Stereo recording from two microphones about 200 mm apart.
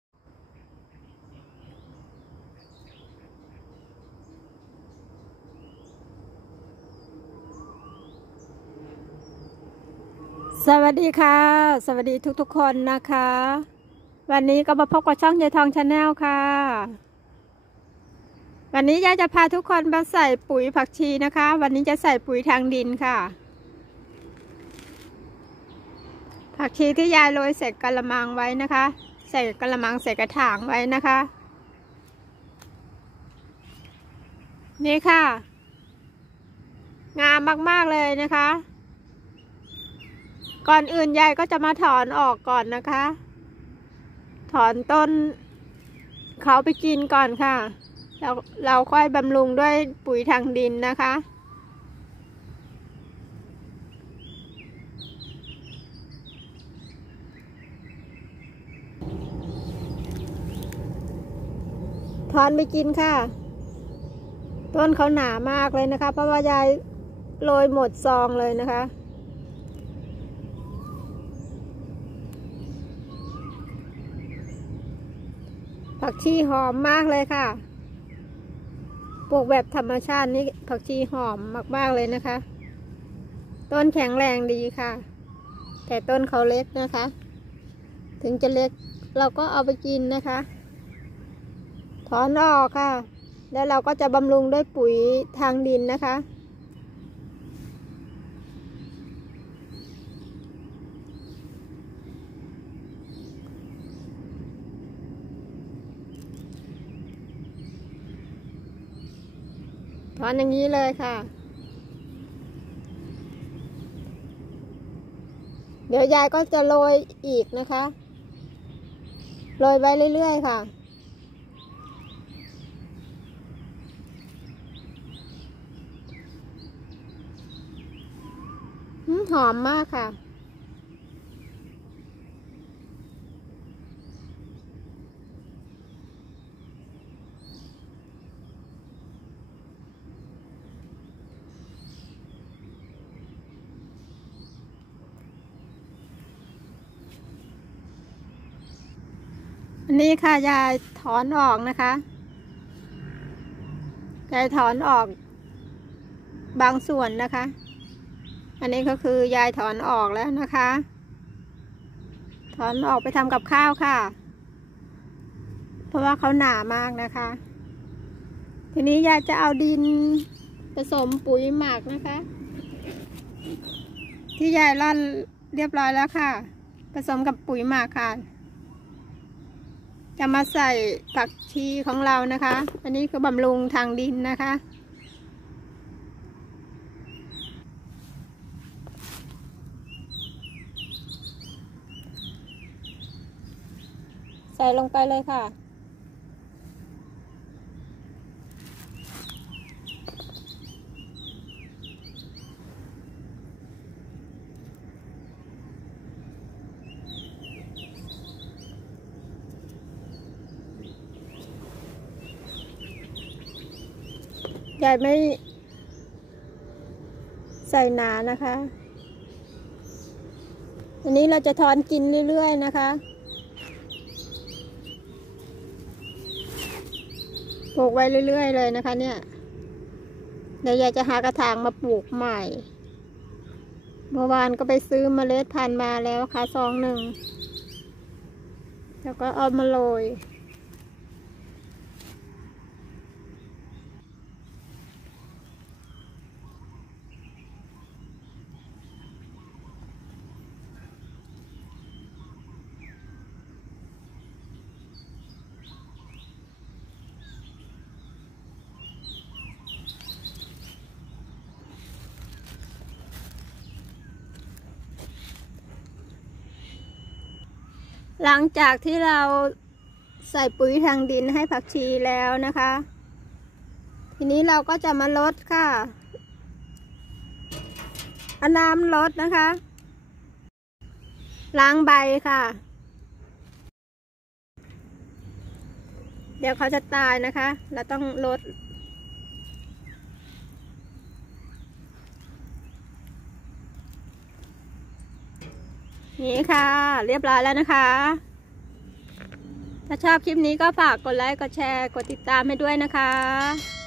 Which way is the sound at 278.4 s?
10° left (ahead or behind).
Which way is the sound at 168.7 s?
10° left (ahead or behind).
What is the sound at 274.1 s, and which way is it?
A woman's voice, 20° left (ahead or behind).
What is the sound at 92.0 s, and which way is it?
Speech, 15° left (ahead or behind).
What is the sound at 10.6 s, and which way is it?
Speech, 25° right (ahead or behind).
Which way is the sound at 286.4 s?
10° left (ahead or behind).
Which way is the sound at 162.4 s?
5° right (ahead or behind).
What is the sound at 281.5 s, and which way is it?
Speech, 5° left (ahead or behind).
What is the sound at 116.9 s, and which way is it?
A child's voice, 20° left (ahead or behind).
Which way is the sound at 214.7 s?
5° left (ahead or behind).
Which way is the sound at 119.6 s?
20° left (ahead or behind).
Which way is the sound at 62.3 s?
10° left (ahead or behind).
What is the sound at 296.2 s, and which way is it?
Speech, 5° left (ahead or behind).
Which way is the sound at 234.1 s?
5° left (ahead or behind).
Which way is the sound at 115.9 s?
20° left (ahead or behind).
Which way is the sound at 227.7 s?
10° left (ahead or behind).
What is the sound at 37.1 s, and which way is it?
A woman's voice, centre (ahead or behind).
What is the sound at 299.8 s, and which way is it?
Speech, centre (ahead or behind).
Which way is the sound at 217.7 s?
15° left (ahead or behind).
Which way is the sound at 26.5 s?
5° left (ahead or behind).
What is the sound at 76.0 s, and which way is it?
Speech, 10° left (ahead or behind).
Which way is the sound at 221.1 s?
20° left (ahead or behind).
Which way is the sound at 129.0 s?
20° left (ahead or behind).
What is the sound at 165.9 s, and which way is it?
Speech, 5° left (ahead or behind).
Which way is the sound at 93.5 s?
15° left (ahead or behind).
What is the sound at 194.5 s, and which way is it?
A woman's voice, 20° right (ahead or behind).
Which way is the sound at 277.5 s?
40° left (ahead or behind).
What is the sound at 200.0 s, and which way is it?
Chirp, 40° left (ahead or behind).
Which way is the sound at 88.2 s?
20° left (ahead or behind).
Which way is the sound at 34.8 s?
Centre (ahead or behind).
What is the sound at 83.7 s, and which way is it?
Speech, 5° left (ahead or behind).